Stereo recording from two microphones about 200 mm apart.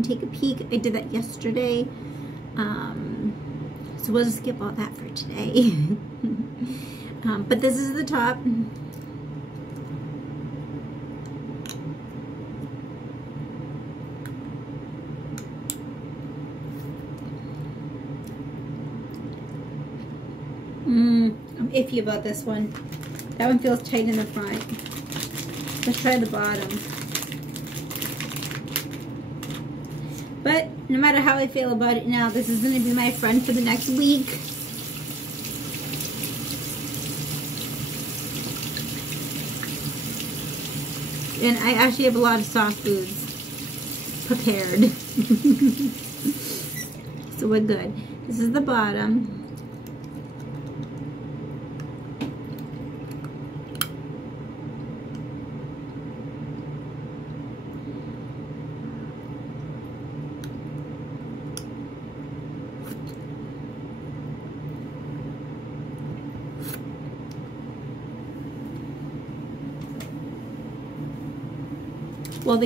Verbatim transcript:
take a peek. I did that yesterday. Um, so we'll just skip all that for today. um, but this is the top. Mm, I'm iffy about this one. That one feels tight in the front. Let's try the bottom. But no matter how I feel about it now, this is going to be my friend for the next week. And I actually have a lot of soft foods prepared. So we're good. This is the bottom. Well,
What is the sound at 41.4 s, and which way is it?
Speech, 20° left (ahead or behind).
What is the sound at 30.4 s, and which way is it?
A woman's voice, 20° left (ahead or behind).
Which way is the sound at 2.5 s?
20° left (ahead or behind).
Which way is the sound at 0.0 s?
20° left (ahead or behind).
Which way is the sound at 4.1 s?
20° left (ahead or behind).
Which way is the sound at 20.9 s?
20° left (ahead or behind).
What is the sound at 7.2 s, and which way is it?
A woman's voice, 20° left (ahead or behind).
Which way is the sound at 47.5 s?
20° left (ahead or behind).